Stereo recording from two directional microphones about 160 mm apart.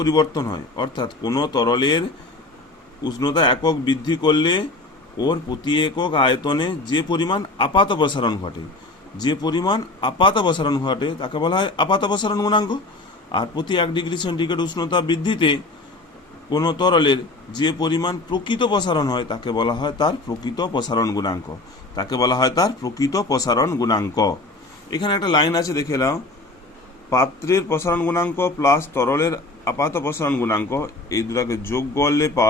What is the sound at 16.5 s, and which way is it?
A man's voice, 25° left (ahead or behind).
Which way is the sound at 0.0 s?
25° left (ahead or behind).